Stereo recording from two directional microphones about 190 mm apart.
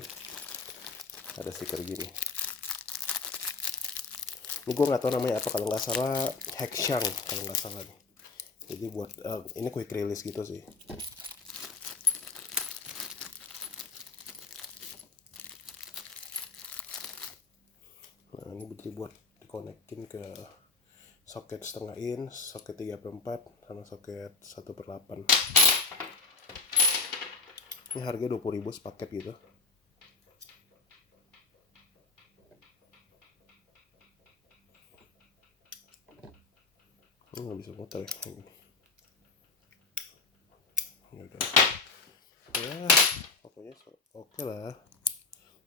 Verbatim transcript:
Ada stiker gini. Ini gue nggak tahu namanya apa, kalau nggak salah Hexshank kalau nggak salah nih. Jadi buat uh, ini quick release gitu sih. Nah ini jadi buat dikonekin ke soket setengah in, soket tiga per empat, sama soket satu per delapan. Ini harga dua puluh ribu sepaket gitu. Ini nggak bisa muter ya ini. Ya udah. Ya pokoknya oke okay lah.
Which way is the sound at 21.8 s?
20° left (ahead or behind).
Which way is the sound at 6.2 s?
5° left (ahead or behind).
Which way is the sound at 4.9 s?
20° left (ahead or behind).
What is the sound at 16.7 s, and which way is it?
Crumpling, 5° left (ahead or behind).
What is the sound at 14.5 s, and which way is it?
Crumpling, centre (ahead or behind).